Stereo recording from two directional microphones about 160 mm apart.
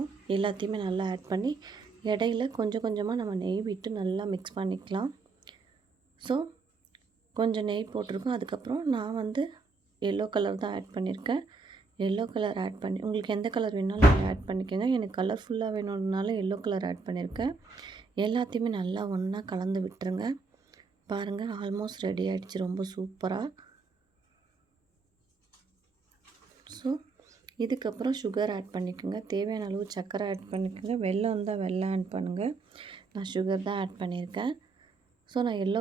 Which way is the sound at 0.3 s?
30° right (ahead or behind).